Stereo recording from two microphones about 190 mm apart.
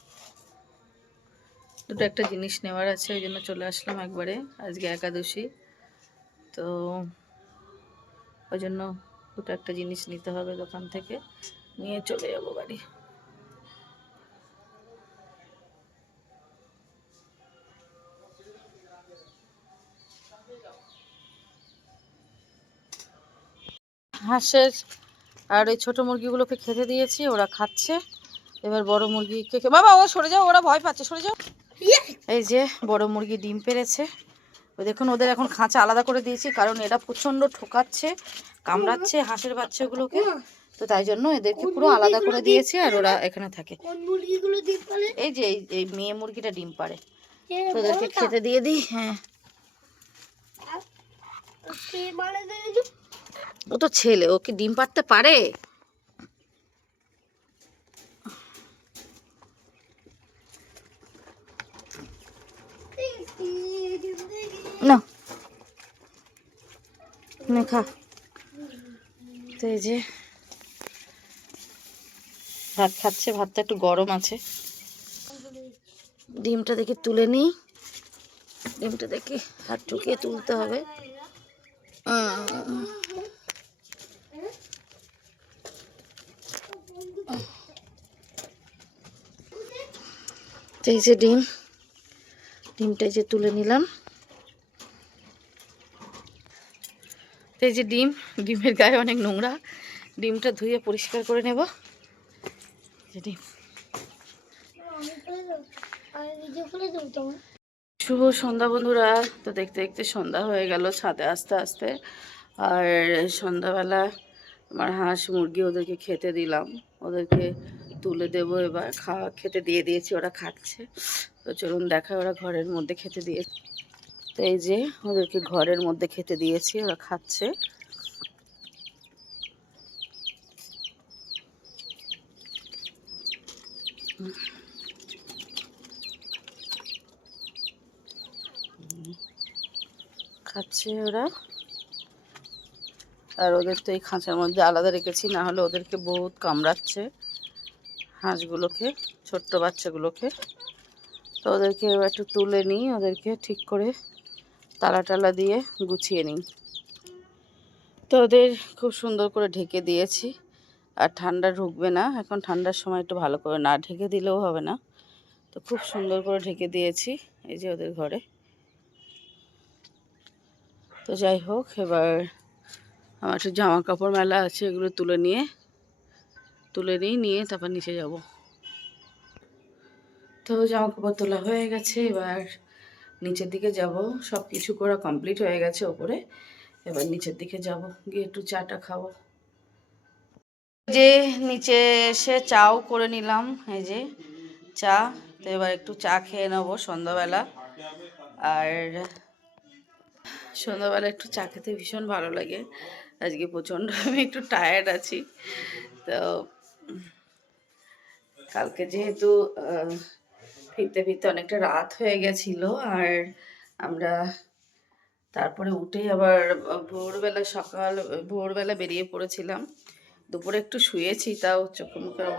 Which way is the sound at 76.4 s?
15° left (ahead or behind).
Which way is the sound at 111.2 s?
Centre (ahead or behind).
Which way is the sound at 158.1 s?
5° right (ahead or behind).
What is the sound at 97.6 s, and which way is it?
Speech, centre (ahead or behind).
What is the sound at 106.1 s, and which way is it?
A woman's voice, 30° left (ahead or behind).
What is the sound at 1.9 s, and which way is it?
Speech, 5° right (ahead or behind).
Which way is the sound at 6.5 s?
Centre (ahead or behind).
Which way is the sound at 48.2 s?
5° right (ahead or behind).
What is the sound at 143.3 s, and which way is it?
Speech, centre (ahead or behind).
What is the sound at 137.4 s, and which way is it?
Chicken, 45° right (ahead or behind).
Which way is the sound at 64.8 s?
5° right (ahead or behind).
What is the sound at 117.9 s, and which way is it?
Speech, 5° right (ahead or behind).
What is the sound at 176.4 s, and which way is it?
Music, 25° right (ahead or behind).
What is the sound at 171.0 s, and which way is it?
Speech, 10° right (ahead or behind).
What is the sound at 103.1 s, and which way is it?
Speech, 5° right (ahead or behind).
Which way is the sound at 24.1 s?
Centre (ahead or behind).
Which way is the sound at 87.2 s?
15° right (ahead or behind).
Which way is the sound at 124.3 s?
5° right (ahead or behind).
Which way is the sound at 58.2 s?
10° left (ahead or behind).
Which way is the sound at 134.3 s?
10° right (ahead or behind).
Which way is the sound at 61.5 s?
15° right (ahead or behind).